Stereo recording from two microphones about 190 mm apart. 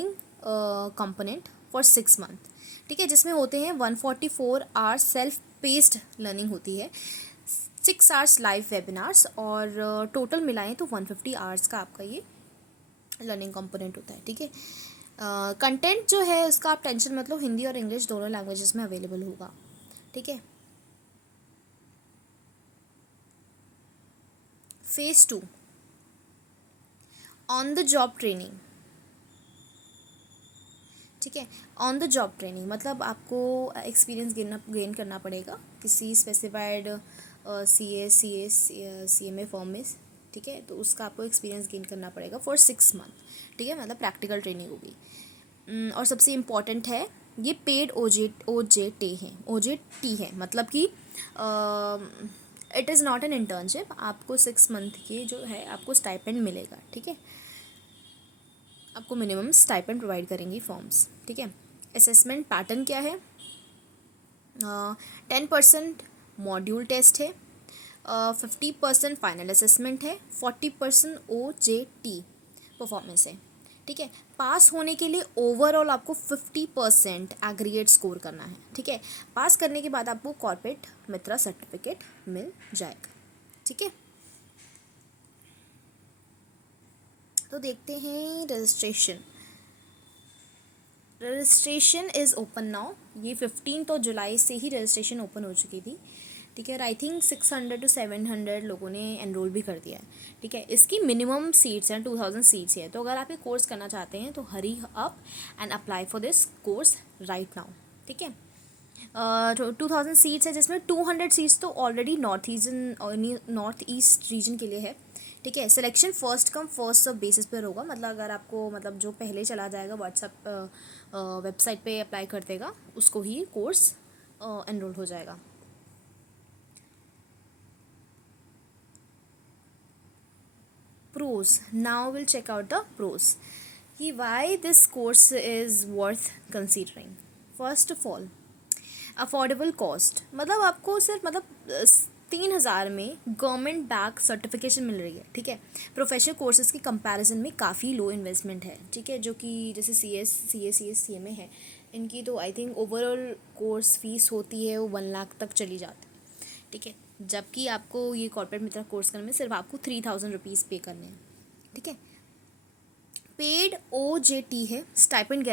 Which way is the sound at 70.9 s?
10° right (ahead or behind).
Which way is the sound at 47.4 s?
15° right (ahead or behind).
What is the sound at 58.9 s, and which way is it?
A woman's voice, 15° right (ahead or behind).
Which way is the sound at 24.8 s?
15° right (ahead or behind).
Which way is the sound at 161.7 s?
15° right (ahead or behind).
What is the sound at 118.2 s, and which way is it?
A woman's voice, 10° right (ahead or behind).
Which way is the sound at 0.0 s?
15° right (ahead or behind).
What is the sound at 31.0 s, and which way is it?
A woman's voice, 15° right (ahead or behind).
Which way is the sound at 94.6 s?
15° right (ahead or behind).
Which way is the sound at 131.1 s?
10° right (ahead or behind).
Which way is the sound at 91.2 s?
10° right (ahead or behind).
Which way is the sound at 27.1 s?
15° right (ahead or behind).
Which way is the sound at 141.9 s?
10° right (ahead or behind).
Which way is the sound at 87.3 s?
15° right (ahead or behind).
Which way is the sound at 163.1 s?
15° right (ahead or behind).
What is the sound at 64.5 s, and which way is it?
A woman's voice, 15° right (ahead or behind).